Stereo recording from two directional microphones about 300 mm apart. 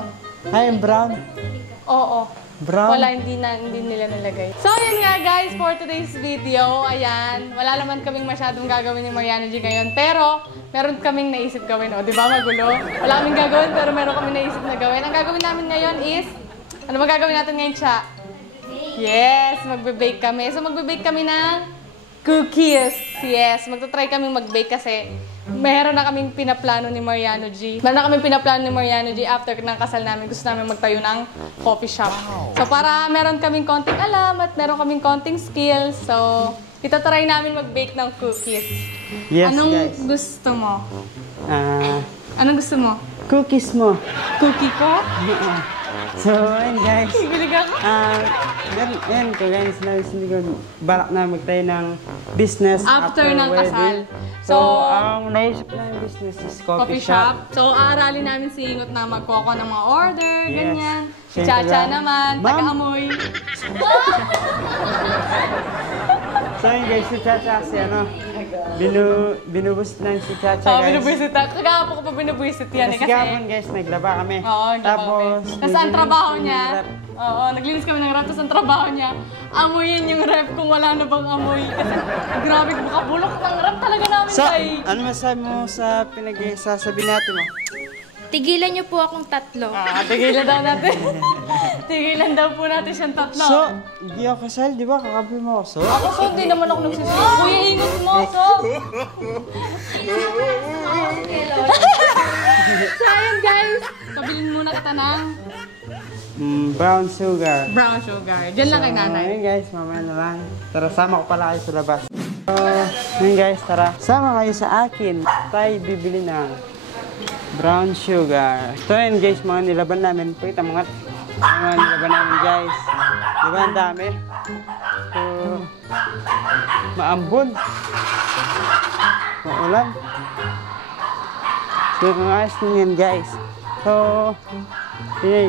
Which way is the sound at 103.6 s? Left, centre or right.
Centre.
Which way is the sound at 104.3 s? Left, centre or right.
Left.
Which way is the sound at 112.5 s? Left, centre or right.
Centre.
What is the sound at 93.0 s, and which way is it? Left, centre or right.
A woman's voice, left.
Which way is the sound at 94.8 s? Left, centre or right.
Right.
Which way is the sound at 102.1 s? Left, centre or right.
Centre.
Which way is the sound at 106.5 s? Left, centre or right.
Centre.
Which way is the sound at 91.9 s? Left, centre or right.
Left.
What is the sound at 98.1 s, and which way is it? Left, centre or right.
Speech, centre.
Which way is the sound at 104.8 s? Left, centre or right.
Left.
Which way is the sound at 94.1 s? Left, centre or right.
Right.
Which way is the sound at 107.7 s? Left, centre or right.
Left.